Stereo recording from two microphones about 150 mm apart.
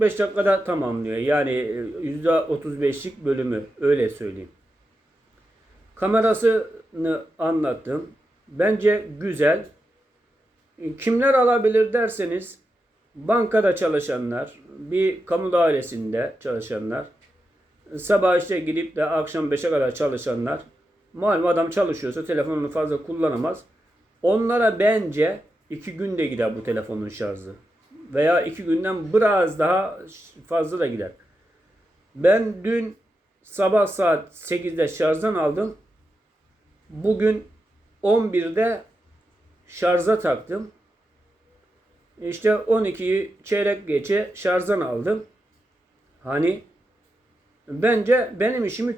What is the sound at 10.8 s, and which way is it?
A man's voice, 15° right (ahead or behind).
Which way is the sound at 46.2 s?
15° right (ahead or behind).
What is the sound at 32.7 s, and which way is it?
Speech, 15° right (ahead or behind).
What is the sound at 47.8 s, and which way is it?
Speech, 15° right (ahead or behind).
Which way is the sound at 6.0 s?
15° right (ahead or behind).